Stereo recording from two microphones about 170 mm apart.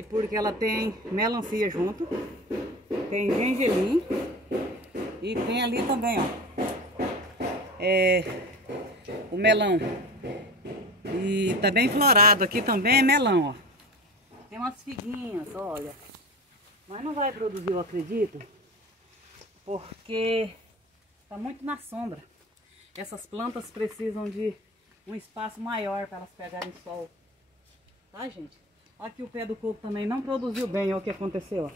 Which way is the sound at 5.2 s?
75° right (ahead or behind).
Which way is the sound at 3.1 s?
45° right (ahead or behind).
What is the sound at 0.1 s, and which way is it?
Speech, 20° right (ahead or behind).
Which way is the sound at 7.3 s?
75° right (ahead or behind).